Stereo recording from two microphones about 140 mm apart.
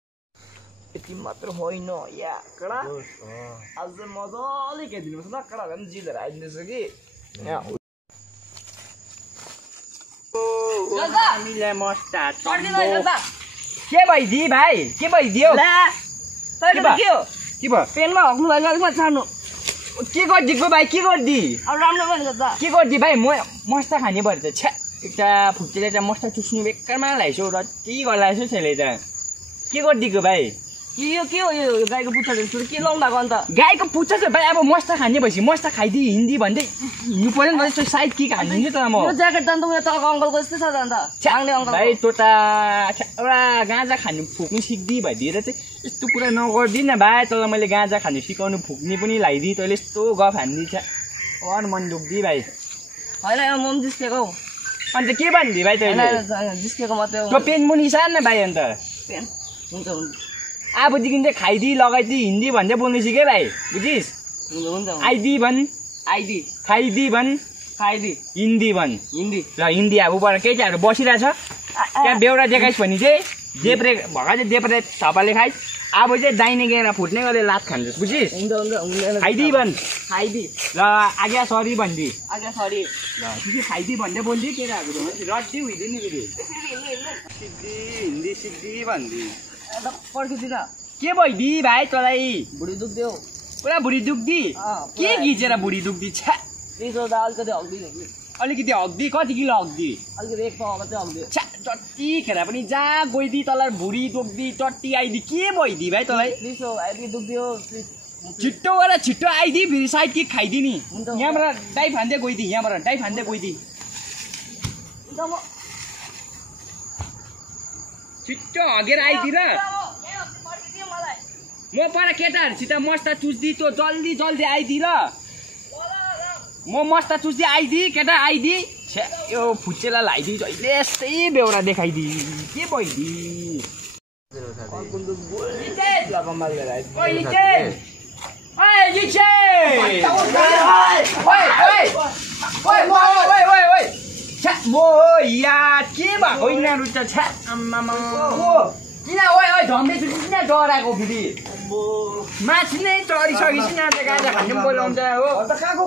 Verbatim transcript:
यति मात्र होइन या कडा आज मजाले खेदिनु पर्छ न कडा भए पनि जिलेर आइदिन्छ कि यहाँ हामीले मस्ता के भइदियो भाइ के भइदियो ला तैले के हो के भयो पेनमा हक्नु भयो अलिकमा छाड्नु के गर्दिको भाइ के गर्दि अब राम्रो भयो त के गर्दि भाइ म मस्ता खाने भरे त छ्या एकटा फुच्चेले चाहिँ मस्ता चुस्नु बेकारमा लाइसो र के गर्लाइसो छैले त के गर्दिको भाइ के यो के हो यो गाईको पुच्छा जस्तो के लाउनु भएको अन्त गाईको पुच्छा चाहिँ भाइ अब मस्ता खाने भएपछि मस्ता खाइदि हिन्दी भन्दै हिँड्नु पर्यो नि त साइड के खाने नि त म यो ज्याकेट त अन्त उयो त अङ्कलको जस्तै छ त अन्त छाङ्ने अङ्कल भाइ तँ त एउटा गाँजा खानु फुक्नु सिक्दी भइदिएर चाहिँ यस्तो कुरा नगर्दिन भाइ तँलाई मैले गाँजा खानु सिकाउनु फुक्ने पनि लाइदिए तैँले यस्तो गफ हान्दी छ अर मन दुख्दी भाइ होइन म पनि जिस्केको हौ अन्त के भन्दी भाइ तैँले जिस्केको मात्रै हो पेन मुनि सार्न भाइ अन्त पेन हुन्छ हुन्छ अबदेखि चाहिँ खाइदि लगाइदि हिन्दी भन्दै बोल्नु सिके भाइ बुझिस् हुन्छ हुन्छ आइदि भन् आइदि खाइदि भन् खाइदि हिन्दी भन् हिन्दी ल हिन्दी अबबाट केटाहरू बसिरहेछ त्यहाँ बेउरा देखाइस् भने चाहिँ देब्रे भगा चाहिँ देब्रे थपाले खाइस् अब चाहिँ दाहिने गेरा फुट्ने गरी लात खान्छस् बुझिस् हुन्छ हुन्छ खाइदि भन् खाइदि ल आज्ञा सरी भन्दि आज्ञा सरी ल त्यसै खाइदि भन्दै बोल्दि केटाहरू रड्डी हुइदिने फेरि सिद्धि हिन्दी सिद्धि भन्दि पर्खिदिन के भइदि भाइ तँलाई भुँडी दुख्दियो पुरा भुँडी दुख्दि के घिचेर भुँडी दुख्दि छ्या अलिकति हग्दी अलिकति हग्दी कति किलो हग्दी अलिकति एक पावा मात्रै हग्दी छ्या जतिखेर पनि जहाँ गइदि तँलाई भुँडी दुख्दि टट्टी आइदि के भइदि भाइ तँलाई प्लिज हो आइदि दुख्दियो छिट्टो गएर छिट्टो आइदि फेरि साइड किक खाइदि नि यहाँबाट डाइ फान्दै गइदि यहाँबाट डाइ फान्दै गइदि छिट्टो हगेर आइदिएर म पर केटाहरूसित मस्ता चुस्दी तँ जल्दी जल्दी आइदि ल म मस्ता चुस्दी आइदि केटा आइदि छ्या यो फुच्चेला लाइदि जहिले यस्तै बेउरा देखाइदि के भइदि म या के भएको यिनीहरू त छ्या आम्मामा किन ओइ ओइ झम्बेछु किन डराएको फेरि माछी नै चढिसकेपछि यहाँ त गाजा खानु बोलाउँछ हो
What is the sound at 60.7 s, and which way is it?
Speech, 5° right (ahead or behind).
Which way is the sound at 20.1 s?
5° right (ahead or behind).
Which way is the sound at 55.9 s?
Centre (ahead or behind).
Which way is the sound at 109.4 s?
50° right (ahead or behind).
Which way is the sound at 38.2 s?
10° right (ahead or behind).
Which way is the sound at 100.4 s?
Centre (ahead or behind).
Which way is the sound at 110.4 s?
Centre (ahead or behind).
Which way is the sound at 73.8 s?
10° left (ahead or behind).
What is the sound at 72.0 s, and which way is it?
Speech, 25° right (ahead or behind).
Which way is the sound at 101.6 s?
50° right (ahead or behind).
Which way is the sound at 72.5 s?
Centre (ahead or behind).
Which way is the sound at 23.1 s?
5° right (ahead or behind).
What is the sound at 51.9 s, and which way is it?
Speech, 5° right (ahead or behind).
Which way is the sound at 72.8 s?
15° right (ahead or behind).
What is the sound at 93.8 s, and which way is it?
Speech, 35° right (ahead or behind).